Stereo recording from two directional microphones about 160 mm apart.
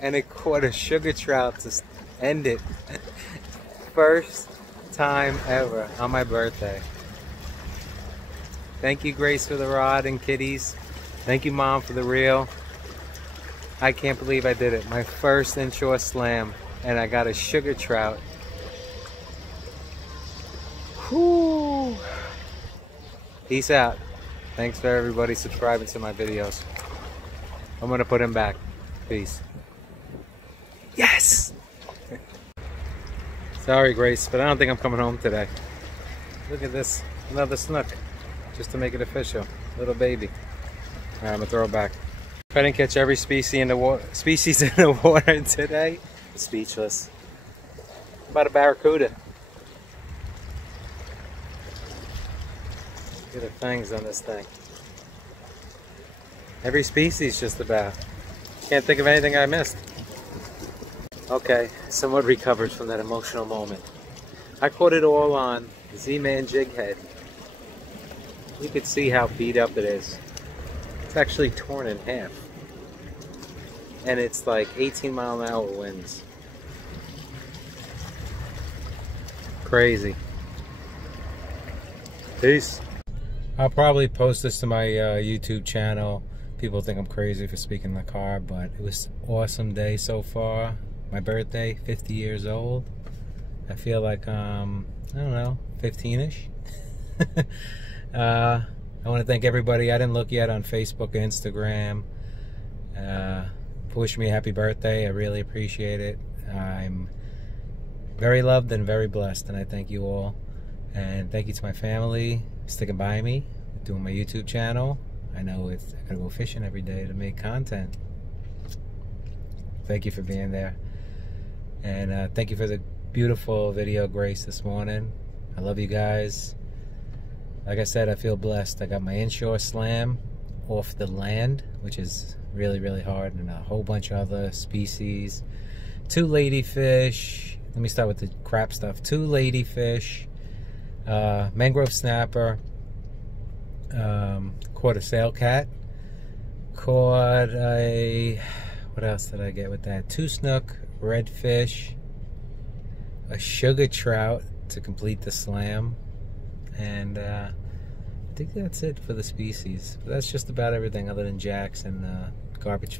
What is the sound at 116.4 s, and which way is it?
Speech, 10° right (ahead or behind).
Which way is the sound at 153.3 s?
10° right (ahead or behind).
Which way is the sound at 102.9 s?
10° right (ahead or behind).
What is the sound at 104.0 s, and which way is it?
Speech, 10° right (ahead or behind).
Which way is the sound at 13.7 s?
Centre (ahead or behind).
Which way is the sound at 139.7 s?
10° right (ahead or behind).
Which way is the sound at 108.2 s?
10° right (ahead or behind).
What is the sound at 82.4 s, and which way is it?
Speech, 15° right (ahead or behind).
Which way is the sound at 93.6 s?
10° right (ahead or behind).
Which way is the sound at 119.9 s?
10° right (ahead or behind).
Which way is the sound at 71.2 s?
15° right (ahead or behind).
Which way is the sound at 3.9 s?
Centre (ahead or behind).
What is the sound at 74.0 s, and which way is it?
Speech, 10° right (ahead or behind).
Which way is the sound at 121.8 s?
10° right (ahead or behind).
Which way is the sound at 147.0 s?
10° right (ahead or behind).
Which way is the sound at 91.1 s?
10° right (ahead or behind).